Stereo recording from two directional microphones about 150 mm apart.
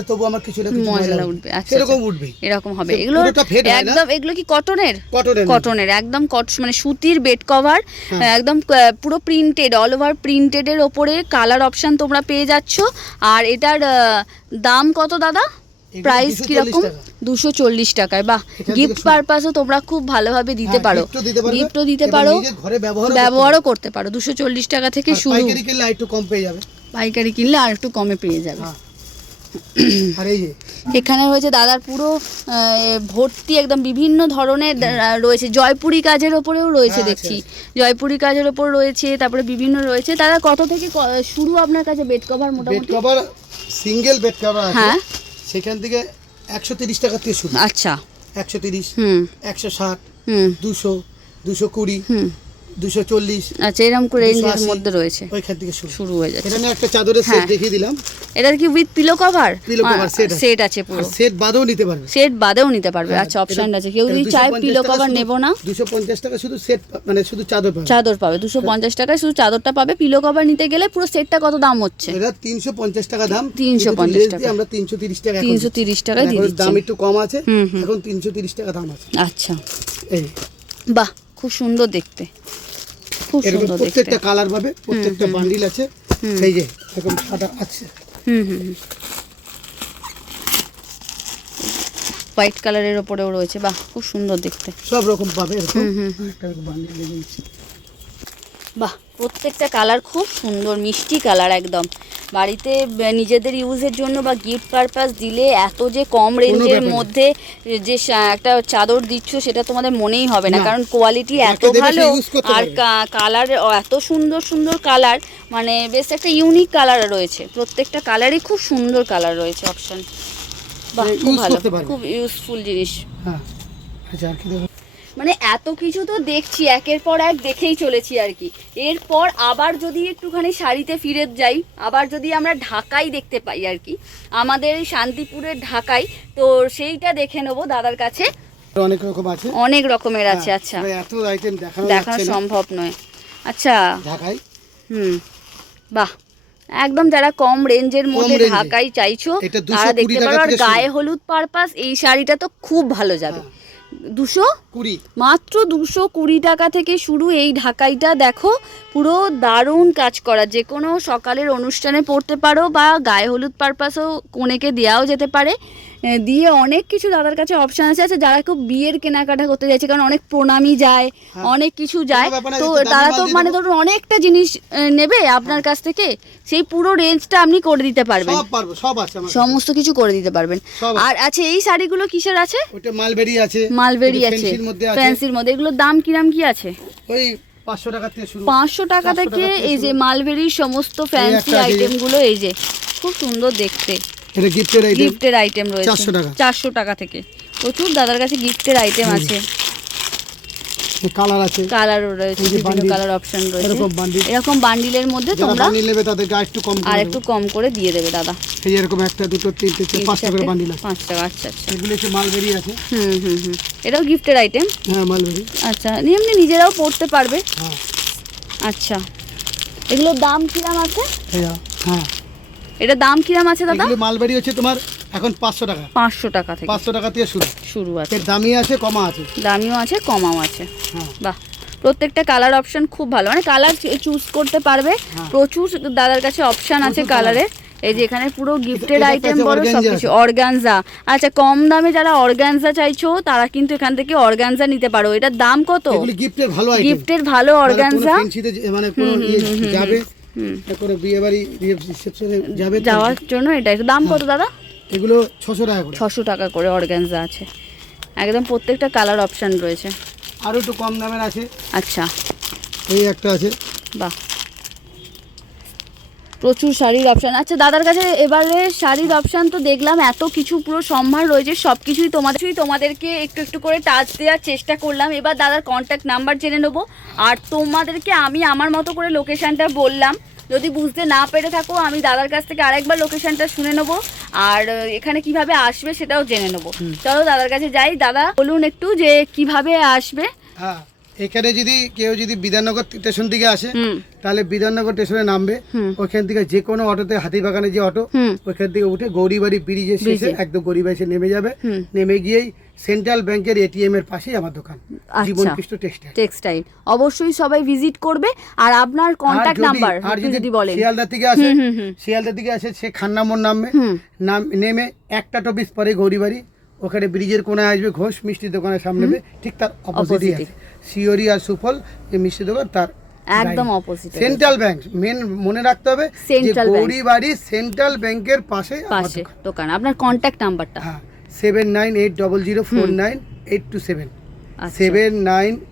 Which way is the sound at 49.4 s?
15° right (ahead or behind).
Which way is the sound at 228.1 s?
15° left (ahead or behind).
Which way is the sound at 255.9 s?
25° right (ahead or behind).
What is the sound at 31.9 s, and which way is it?
Speech, 20° right (ahead or behind).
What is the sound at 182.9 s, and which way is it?
A man's voice, 90° right.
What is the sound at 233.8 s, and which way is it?
Speech, 45° right (ahead or behind).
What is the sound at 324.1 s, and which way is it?
Speech, 10° right (ahead or behind).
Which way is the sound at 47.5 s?
25° right (ahead or behind).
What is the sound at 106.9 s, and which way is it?
Speech, 5° right (ahead or behind).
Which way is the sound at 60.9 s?
85° right.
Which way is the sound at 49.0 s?
25° right (ahead or behind).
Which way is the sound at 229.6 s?
Centre (ahead or behind).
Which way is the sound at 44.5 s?
20° right (ahead or behind).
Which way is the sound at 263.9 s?
5° right (ahead or behind).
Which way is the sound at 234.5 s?
30° right (ahead or behind).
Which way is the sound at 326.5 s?
15° left (ahead or behind).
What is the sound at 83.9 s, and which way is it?
Speech, 55° right (ahead or behind).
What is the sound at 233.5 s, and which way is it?
Speech, 30° right (ahead or behind).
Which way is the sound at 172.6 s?
20° right (ahead or behind).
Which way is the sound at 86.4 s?
60° right (ahead or behind).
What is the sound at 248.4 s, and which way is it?
Speech, 60° left (ahead or behind).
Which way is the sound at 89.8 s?
15° right (ahead or behind).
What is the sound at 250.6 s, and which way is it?
Speech, 90° left.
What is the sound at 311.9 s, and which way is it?
Speech, 10° right (ahead or behind).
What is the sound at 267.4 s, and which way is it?
Speech, 25° right (ahead or behind).